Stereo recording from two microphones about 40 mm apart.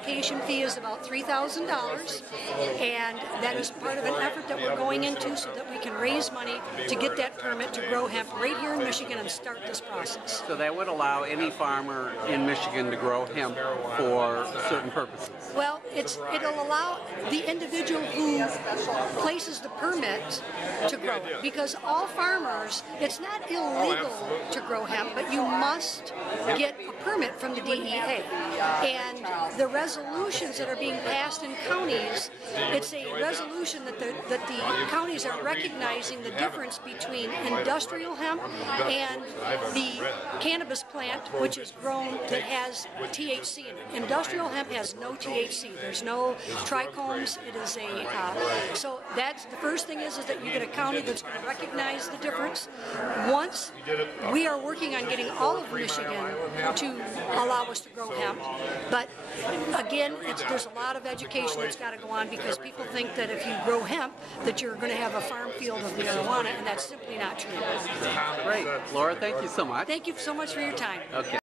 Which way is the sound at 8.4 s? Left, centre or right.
Centre.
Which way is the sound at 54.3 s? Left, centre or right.
Centre.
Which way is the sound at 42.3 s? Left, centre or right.
Centre.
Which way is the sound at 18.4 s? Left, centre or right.
Left.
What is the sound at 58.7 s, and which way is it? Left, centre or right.
A woman's voice, centre.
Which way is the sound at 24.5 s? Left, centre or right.
Centre.